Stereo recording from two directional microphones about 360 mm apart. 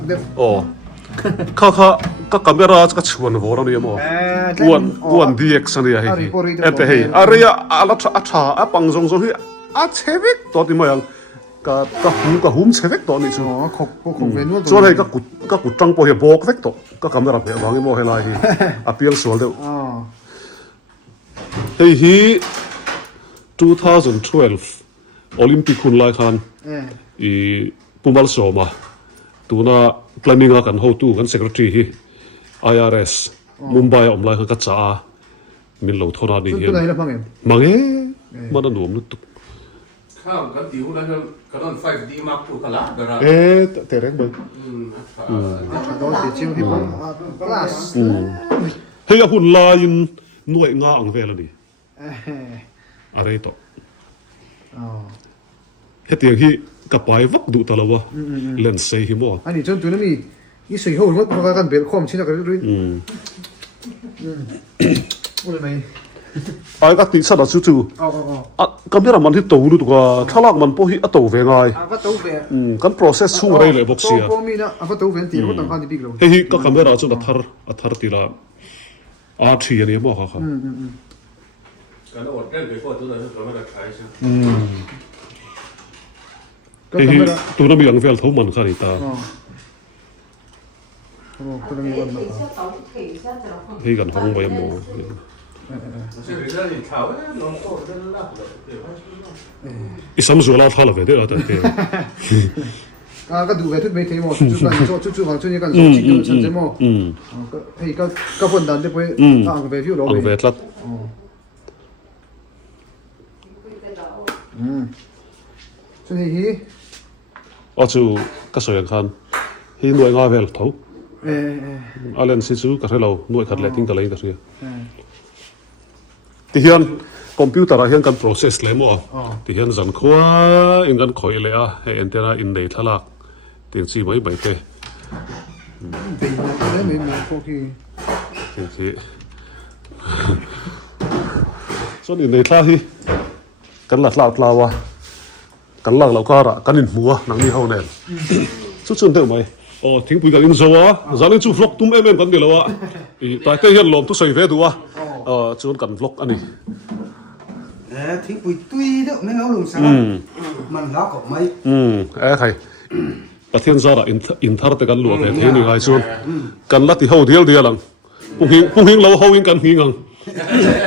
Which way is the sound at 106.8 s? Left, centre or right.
Centre.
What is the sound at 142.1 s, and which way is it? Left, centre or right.
Speech, centre.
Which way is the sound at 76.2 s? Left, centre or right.
Centre.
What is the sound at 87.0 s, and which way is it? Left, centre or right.
Speech, left.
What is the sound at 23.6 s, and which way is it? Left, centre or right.
A man's voice, centre.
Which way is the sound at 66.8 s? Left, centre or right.
Centre.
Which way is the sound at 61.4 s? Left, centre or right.
Centre.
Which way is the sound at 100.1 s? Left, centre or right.
Centre.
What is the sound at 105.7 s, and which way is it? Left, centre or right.
Speech, centre.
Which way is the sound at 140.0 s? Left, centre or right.
Centre.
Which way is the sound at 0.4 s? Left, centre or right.
Centre.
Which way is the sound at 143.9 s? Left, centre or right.
Centre.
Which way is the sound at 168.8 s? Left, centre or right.
Centre.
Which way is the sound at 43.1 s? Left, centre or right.
Left.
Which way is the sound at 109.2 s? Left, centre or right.
Centre.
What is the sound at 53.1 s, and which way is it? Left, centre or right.
A man's voice, left.